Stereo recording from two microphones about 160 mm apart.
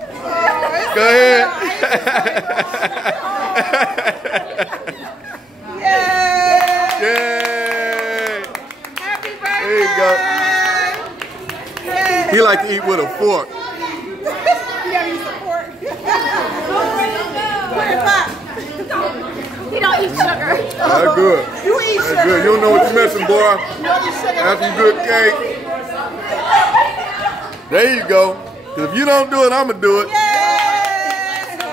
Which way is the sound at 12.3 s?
20° right (ahead or behind).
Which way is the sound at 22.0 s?
Centre (ahead or behind).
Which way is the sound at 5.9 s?
Centre (ahead or behind).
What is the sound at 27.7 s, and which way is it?
Speech, 10° right (ahead or behind).